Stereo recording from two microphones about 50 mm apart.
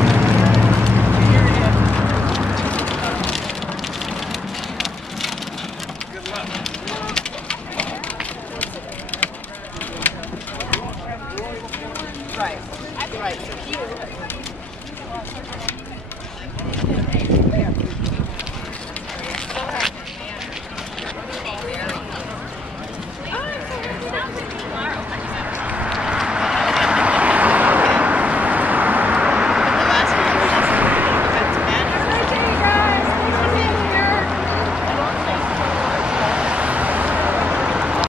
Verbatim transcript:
Right, right, so here.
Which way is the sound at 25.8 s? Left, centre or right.
Centre.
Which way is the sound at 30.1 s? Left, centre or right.
Centre.